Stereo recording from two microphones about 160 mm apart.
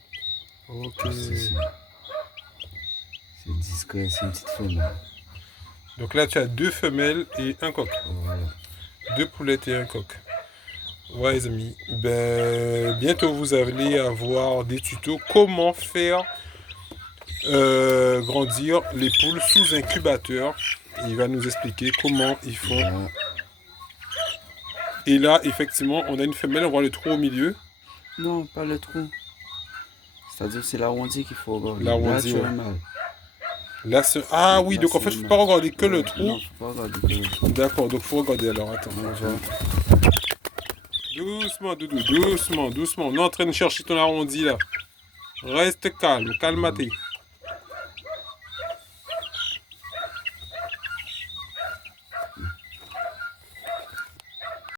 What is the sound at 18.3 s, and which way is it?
Speech, centre (ahead or behind).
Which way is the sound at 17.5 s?
Centre (ahead or behind).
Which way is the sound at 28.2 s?
35° left (ahead or behind).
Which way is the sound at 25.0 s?
Centre (ahead or behind).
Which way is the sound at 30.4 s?
35° left (ahead or behind).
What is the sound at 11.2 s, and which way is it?
Speech, centre (ahead or behind).